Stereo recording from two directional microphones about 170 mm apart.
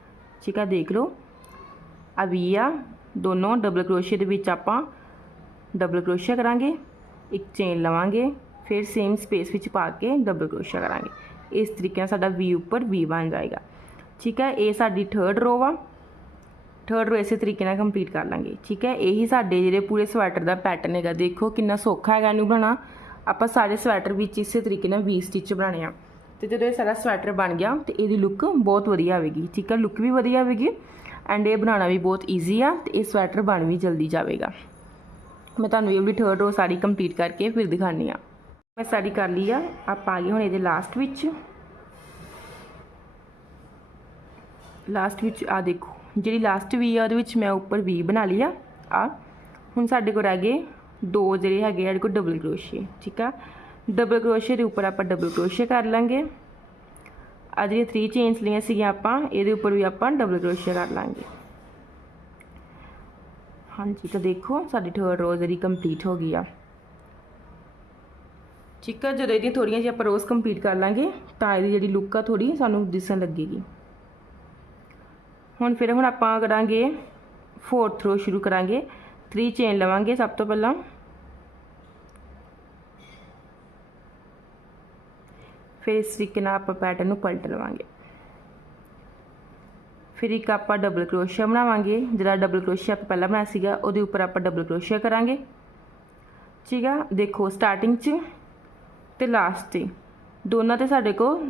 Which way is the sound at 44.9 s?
10° right (ahead or behind).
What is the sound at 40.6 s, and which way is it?
Speech, 10° right (ahead or behind).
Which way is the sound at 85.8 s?
10° right (ahead or behind).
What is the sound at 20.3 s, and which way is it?
A woman's voice, 5° right (ahead or behind).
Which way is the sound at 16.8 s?
Centre (ahead or behind).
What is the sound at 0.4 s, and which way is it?
Speech, 10° right (ahead or behind).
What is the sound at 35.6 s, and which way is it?
A woman's voice, 25° right (ahead or behind).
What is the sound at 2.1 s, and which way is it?
A woman's voice, 5° right (ahead or behind).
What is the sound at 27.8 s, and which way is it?
A woman's voice, 25° right (ahead or behind).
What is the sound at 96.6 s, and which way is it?
Speech, 15° right (ahead or behind).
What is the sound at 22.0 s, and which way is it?
A woman's voice, 35° right (ahead or behind).